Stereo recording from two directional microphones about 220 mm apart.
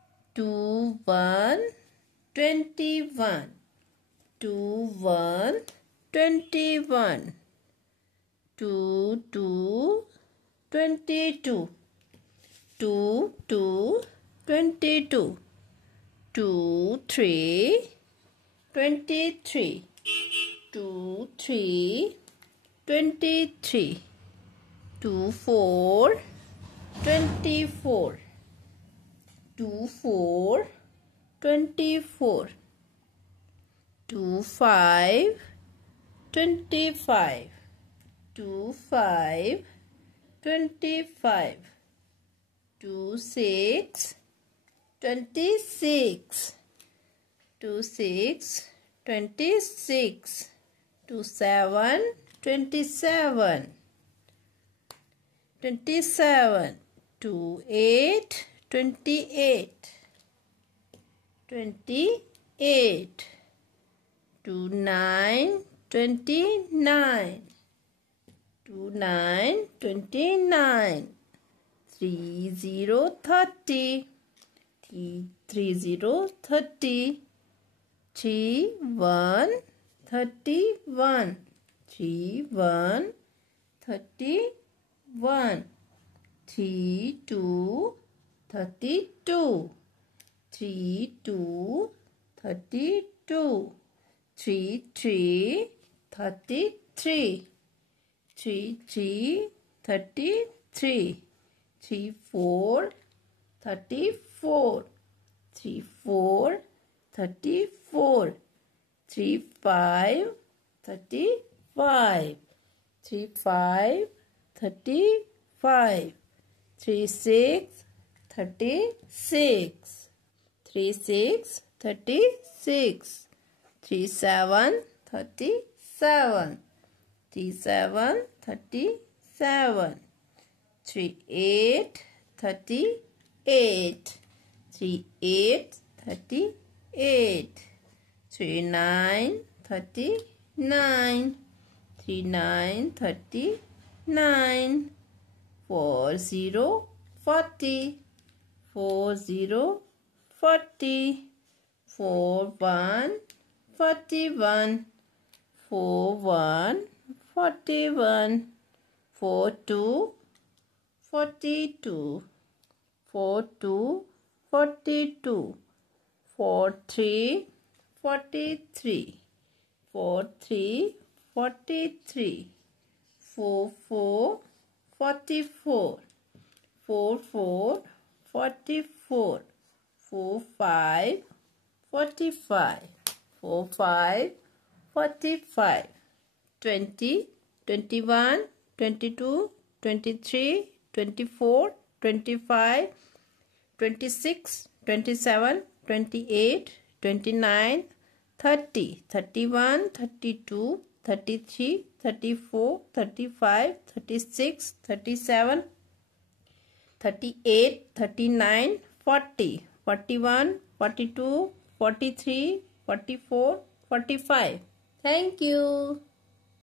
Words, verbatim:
two one twenty-one, two one twenty-one, two two twenty-two, two two twenty-two, two three twenty-three, two three twenty-three, two four twenty-four, two four twenty-four, two five twenty-five, two five twenty-five, two six twenty-six, two six twenty-six, two seven twenty-seven, twenty-seven, two eight twenty-eight, twenty-eight, two nine twenty-nine, two nine twenty-nine, three zero thirty, three three zero thirty, three one thirty-one, three one thirty-one, three two thirty-two, three two thirty-two, three three thirty-three, three three thirty-three, three four thirty-four, three four thirty-four, three five thirty-five, three five thirty-five, three six thirty-six, three six thirty-six, three seven thirty-seven, three seven thirty-seven, three eight thirty-eight, three eight thirty-eight, three nine thirty-nine, three nine thirty-nine, four zero forty, four zero forty, four one forty-one, four one forty-one, four two forty-two, four two forty-two, four three forty-three, four three forty-three, four four forty-four, four four forty-four, four five forty-five, four five forty-five, twenty, twenty-one, twenty-two, twenty-three, twenty-four, twenty-five, twenty-six, twenty-seven, twenty-eight, twenty-nine, thirty, thirty-one, thirty-two, thirty-three, thirty-four, thirty-five, thirty-six, thirty-seven, thirty-eight, thirty-nine, forty, forty-one, forty-two, forty-three, forty-four, forty-five. Thank you.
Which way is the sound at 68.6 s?
35° left (ahead or behind).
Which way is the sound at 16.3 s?
45° left (ahead or behind).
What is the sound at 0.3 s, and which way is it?
Speech, 55° left (ahead or behind).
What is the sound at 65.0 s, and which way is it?
Speech, 45° left (ahead or behind).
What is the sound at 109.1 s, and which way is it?
A woman's voice, 40° left (ahead or behind).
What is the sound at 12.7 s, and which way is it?
Speech, 35° left (ahead or behind).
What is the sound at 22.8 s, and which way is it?
A woman's voice, 35° left (ahead or behind).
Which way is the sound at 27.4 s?
30° left (ahead or behind).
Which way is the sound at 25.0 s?
45° left (ahead or behind).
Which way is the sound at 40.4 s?
45° left (ahead or behind).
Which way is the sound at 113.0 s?
15° left (ahead or behind).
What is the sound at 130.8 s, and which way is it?
A woman's voice, 45° left (ahead or behind).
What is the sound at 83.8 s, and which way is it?
A woman's voice, 45° left (ahead or behind).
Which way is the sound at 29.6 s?
40° left (ahead or behind).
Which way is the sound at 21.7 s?
20° left (ahead or behind).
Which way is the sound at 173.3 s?
40° left (ahead or behind).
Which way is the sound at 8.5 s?
50° left (ahead or behind).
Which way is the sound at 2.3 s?
40° left (ahead or behind).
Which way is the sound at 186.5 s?
45° left (ahead or behind).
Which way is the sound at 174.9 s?
35° left (ahead or behind).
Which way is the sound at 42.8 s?
45° left (ahead or behind).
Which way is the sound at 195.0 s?
40° left (ahead or behind).